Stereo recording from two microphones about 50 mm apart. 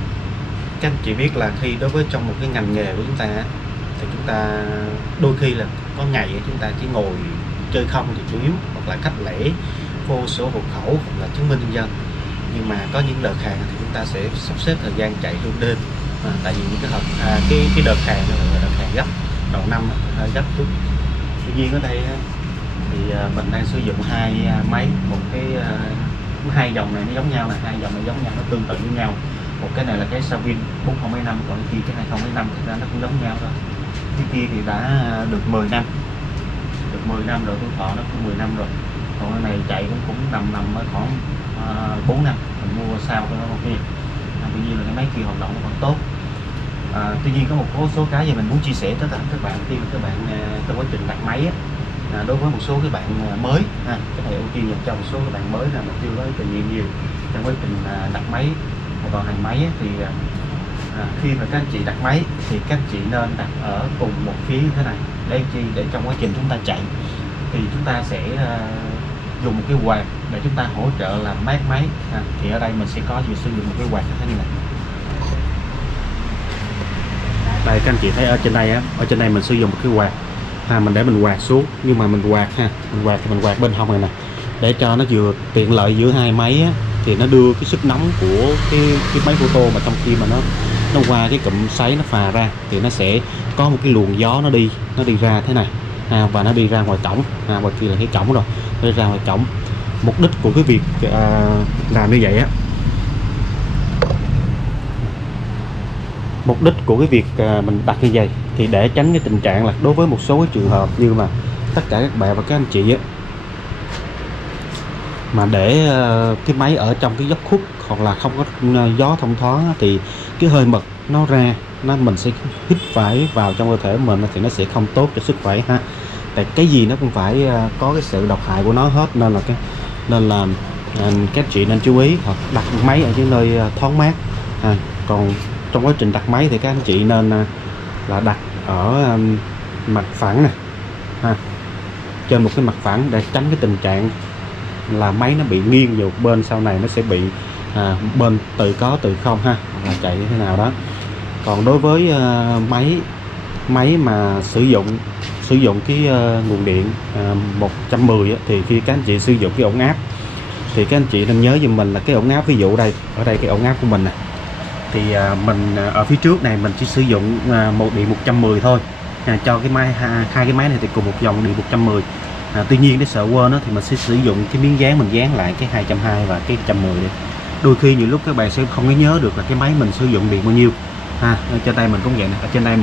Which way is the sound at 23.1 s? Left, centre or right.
Centre.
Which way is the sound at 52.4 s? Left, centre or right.
Centre.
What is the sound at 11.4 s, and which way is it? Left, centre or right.
Speech, centre.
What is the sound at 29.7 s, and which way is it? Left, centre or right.
Speech, centre.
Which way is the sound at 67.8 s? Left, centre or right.
Centre.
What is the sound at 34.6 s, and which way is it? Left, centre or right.
Speech, centre.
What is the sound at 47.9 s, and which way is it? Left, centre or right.
Speech, centre.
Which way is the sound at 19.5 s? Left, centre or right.
Centre.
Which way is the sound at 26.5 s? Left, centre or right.
Centre.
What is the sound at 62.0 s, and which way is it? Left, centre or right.
Speech, centre.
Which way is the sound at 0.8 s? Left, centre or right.
Centre.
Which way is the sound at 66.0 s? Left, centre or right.
Centre.